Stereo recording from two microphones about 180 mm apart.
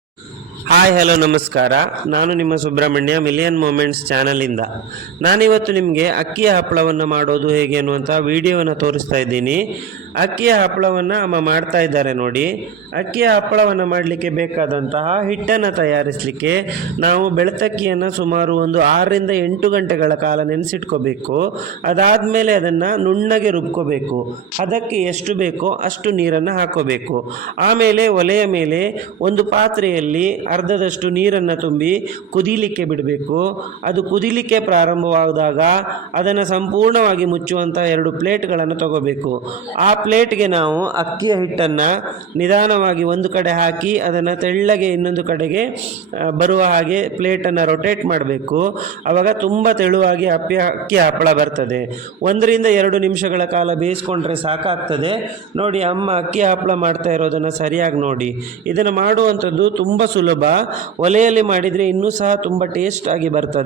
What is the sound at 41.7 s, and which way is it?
A man's voice, 45° right (ahead or behind).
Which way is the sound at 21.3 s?
50° right (ahead or behind).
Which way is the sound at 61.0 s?
40° right (ahead or behind).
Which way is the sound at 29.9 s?
45° right (ahead or behind).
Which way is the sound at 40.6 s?
20° right (ahead or behind).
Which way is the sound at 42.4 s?
50° right (ahead or behind).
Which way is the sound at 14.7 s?
35° right (ahead or behind).